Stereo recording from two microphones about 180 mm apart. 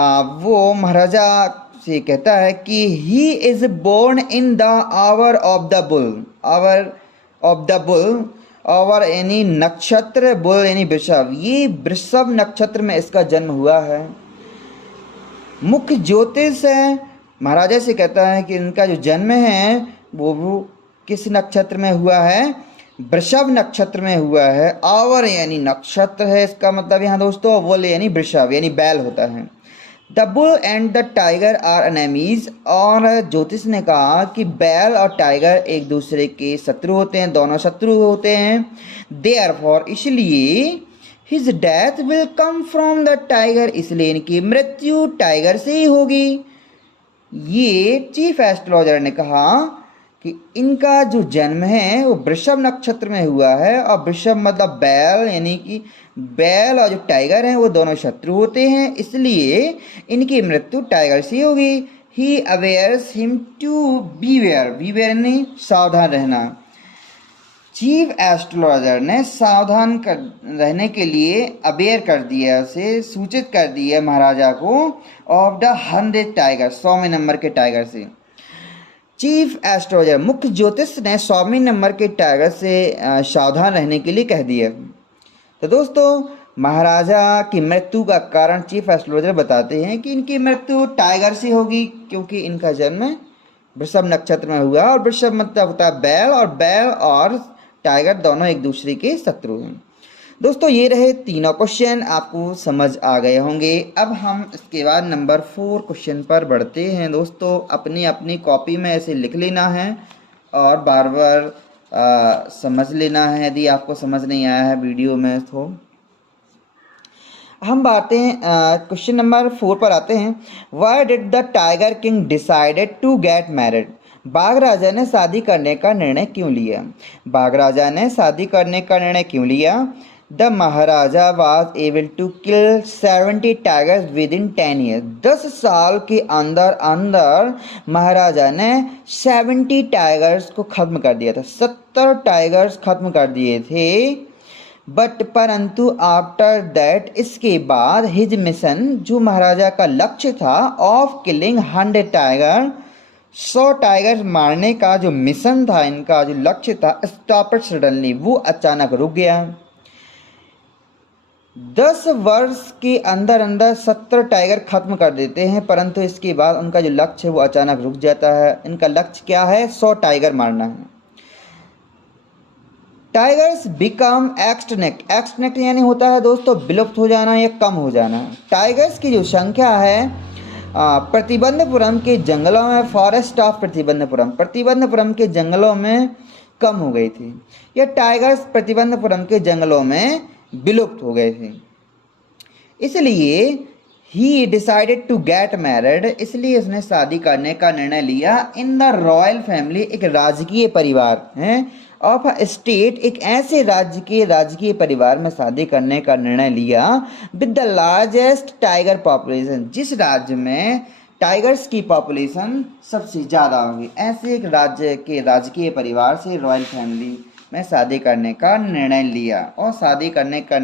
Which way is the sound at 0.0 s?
45° left (ahead or behind).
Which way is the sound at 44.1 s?
45° left (ahead or behind).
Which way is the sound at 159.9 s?
35° left (ahead or behind).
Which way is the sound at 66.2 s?
45° left (ahead or behind).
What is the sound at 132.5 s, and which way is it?
A woman's voice, 40° left (ahead or behind).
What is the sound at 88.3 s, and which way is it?
Speech, 40° left (ahead or behind).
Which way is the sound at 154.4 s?
45° left (ahead or behind).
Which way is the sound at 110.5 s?
50° left (ahead or behind).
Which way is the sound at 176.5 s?
35° left (ahead or behind).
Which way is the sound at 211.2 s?
35° left (ahead or behind).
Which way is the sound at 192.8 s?
40° left (ahead or behind).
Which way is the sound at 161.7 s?
35° left (ahead or behind).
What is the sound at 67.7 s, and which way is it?
Speech, 45° left (ahead or behind).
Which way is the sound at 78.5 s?
45° left (ahead or behind).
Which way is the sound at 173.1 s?
40° left (ahead or behind).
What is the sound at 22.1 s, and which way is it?
Speech, 45° left (ahead or behind).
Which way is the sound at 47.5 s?
45° left (ahead or behind).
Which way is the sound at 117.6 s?
35° left (ahead or behind).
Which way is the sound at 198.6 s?
45° left (ahead or behind).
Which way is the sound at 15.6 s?
35° left (ahead or behind).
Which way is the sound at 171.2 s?
35° left (ahead or behind).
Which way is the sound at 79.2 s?
40° left (ahead or behind).